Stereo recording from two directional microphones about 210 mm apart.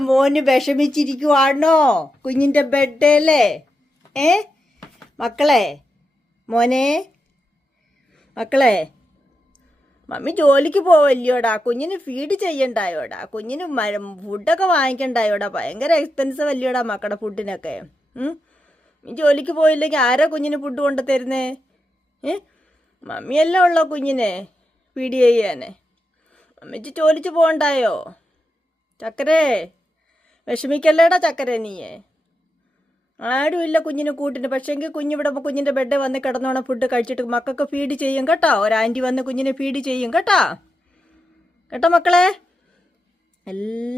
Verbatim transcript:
മോന് വിഷമിച്ചിരിക്കുവാണോ കുഞ്ഞിൻ്റെ ബർത്ത്ഡേല്ലേ? ഏ മക്കളെ, മോനെ മക്കളെ, മമ്മി ജോലിക്ക് പോവല്ലോടാ, കുഞ്ഞിന് ഫീഡ് ചെയ്യണ്ടായോടാ, കുഞ്ഞിന് ഫുഡൊക്കെ വാങ്ങിക്കണ്ടായോടാ, ഭയങ്കര എക്സ്പെൻസീവ് അല്ലയോടാ മക്കളുടെ ഫുഡിനൊക്കെ. നീ ജോലിക്ക് പോയില്ലെങ്കിൽ ആരാ കുഞ്ഞിന് ഫുഡ് കൊണ്ടു തരുന്നേ? ഏ മമ്മിയെല്ലാം ഉള്ളോ കുഞ്ഞിനെ ഫീഡ് ചെയ്യാൻ? മമ്മിച്ച് ജോലിക്ക് പോകണ്ടായോ? ചക്കരേ വിഷമിക്കല്ലേടാ ചക്കരേ, നീയേ ആരുമില്ല കുഞ്ഞിന് കൂട്ടിന്. പക്ഷേങ്കിൽ കുഞ്ഞിവിടെ കുഞ്ഞിൻ്റെ ബെഡ് വന്ന് കിടന്നോണം ഫുഡ് കഴിച്ചിട്ട് മക്കൾക്ക് ഫീഡ് ചെയ്യും കേട്ടോ. ഒരു ആൻറ്റി വന്ന് കുഞ്ഞിനെ ഫീഡ് ചെയ്യും കേട്ടോ. കേട്ടോ മക്കളെ? എല്ലാ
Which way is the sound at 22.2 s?
5° left (ahead or behind).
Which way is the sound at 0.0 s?
Centre (ahead or behind).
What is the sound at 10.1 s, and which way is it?
A woman's voice, 5° left (ahead or behind).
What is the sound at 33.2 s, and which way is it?
A woman's voice, 5° left (ahead or behind).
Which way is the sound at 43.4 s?
5° left (ahead or behind).